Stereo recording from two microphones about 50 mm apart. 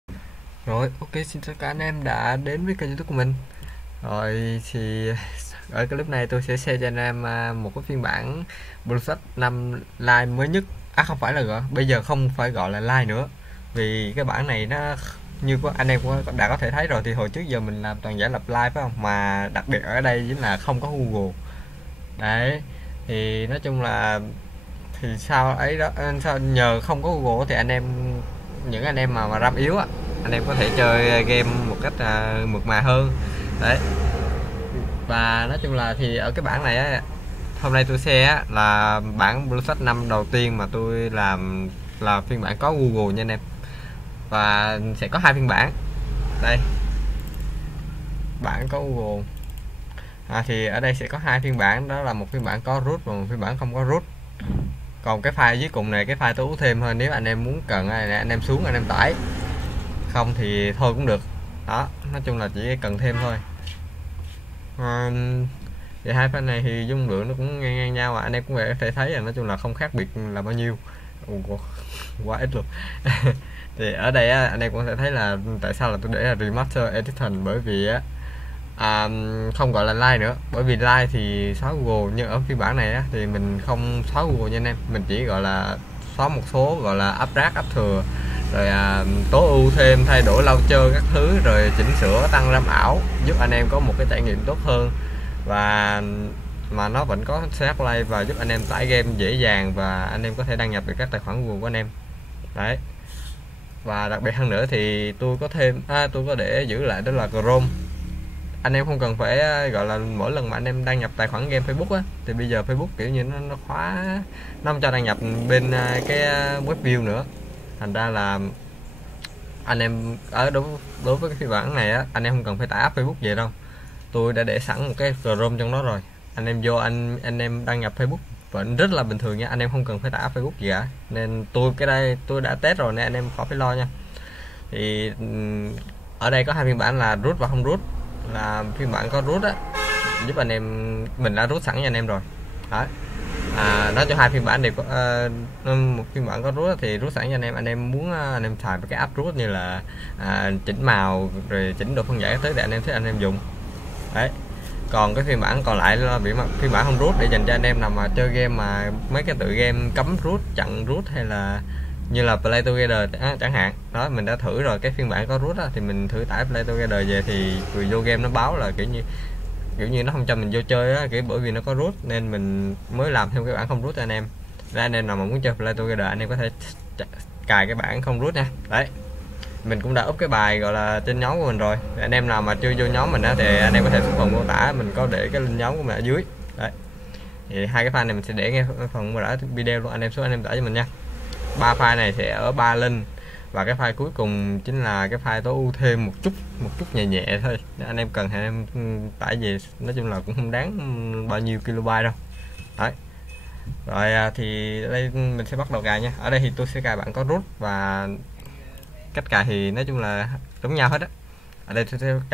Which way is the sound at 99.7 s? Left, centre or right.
Centre.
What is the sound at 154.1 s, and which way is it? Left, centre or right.
Speech, centre.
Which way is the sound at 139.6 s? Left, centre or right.
Right.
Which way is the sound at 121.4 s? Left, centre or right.
Left.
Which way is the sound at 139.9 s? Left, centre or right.
Right.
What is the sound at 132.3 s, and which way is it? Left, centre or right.
Speech, left.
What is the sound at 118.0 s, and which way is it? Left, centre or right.
Speech, centre.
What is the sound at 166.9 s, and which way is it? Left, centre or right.
Speech, centre.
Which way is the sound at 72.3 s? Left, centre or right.
Centre.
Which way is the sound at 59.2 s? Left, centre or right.
Right.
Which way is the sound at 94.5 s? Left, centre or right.
Centre.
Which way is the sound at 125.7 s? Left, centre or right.
Centre.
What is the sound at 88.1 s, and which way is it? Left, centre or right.
Vehicle, centre.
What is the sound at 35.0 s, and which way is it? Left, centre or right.
Speech, centre.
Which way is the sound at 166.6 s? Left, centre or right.
Left.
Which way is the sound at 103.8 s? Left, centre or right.
Centre.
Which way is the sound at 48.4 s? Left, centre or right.
Centre.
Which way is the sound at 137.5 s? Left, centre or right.
Centre.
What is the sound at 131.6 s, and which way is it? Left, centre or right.
Speech, centre.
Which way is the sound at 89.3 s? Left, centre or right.
Centre.